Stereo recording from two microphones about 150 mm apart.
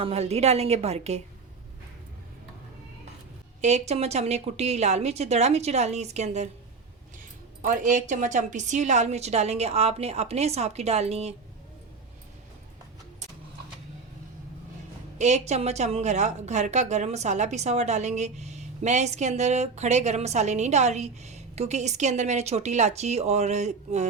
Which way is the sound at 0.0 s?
45° right (ahead or behind).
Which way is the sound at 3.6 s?
50° right (ahead or behind).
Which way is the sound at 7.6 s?
60° right (ahead or behind).